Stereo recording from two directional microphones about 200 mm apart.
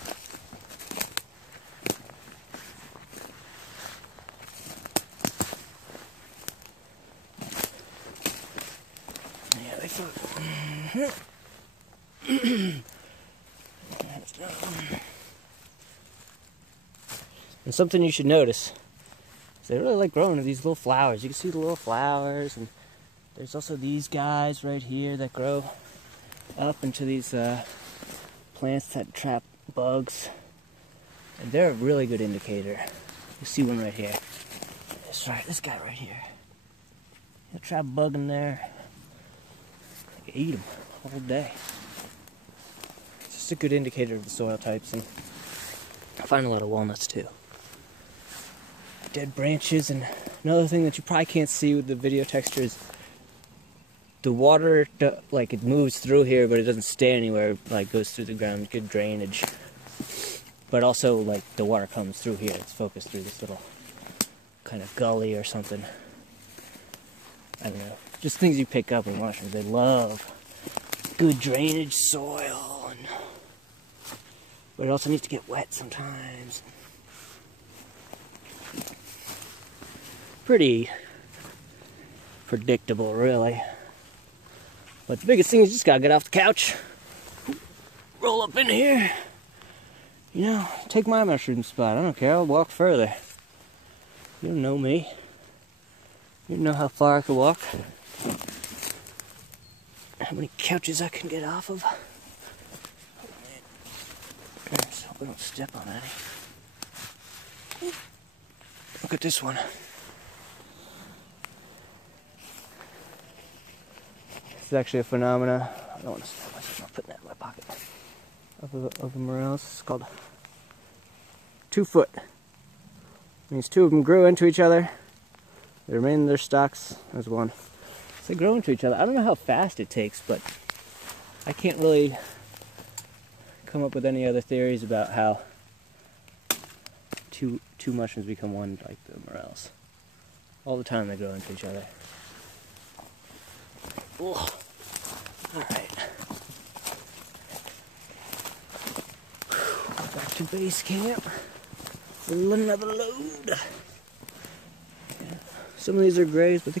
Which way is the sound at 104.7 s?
45° right (ahead or behind).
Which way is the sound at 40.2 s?
50° right (ahead or behind).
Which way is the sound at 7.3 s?
50° left (ahead or behind).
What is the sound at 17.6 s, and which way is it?
Speech, 40° right (ahead or behind).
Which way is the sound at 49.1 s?
45° right (ahead or behind).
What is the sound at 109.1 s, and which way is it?
Speech, 45° right (ahead or behind).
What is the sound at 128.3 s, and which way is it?
Speech, 40° right (ahead or behind).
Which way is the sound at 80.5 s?
40° right (ahead or behind).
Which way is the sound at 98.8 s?
55° left (ahead or behind).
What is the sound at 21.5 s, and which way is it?
Speech, 20° right (ahead or behind).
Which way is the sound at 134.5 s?
40° right (ahead or behind).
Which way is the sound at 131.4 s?
45° right (ahead or behind).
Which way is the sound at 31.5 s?
50° right (ahead or behind).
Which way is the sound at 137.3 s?
40° right (ahead or behind).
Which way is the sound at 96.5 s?
25° right (ahead or behind).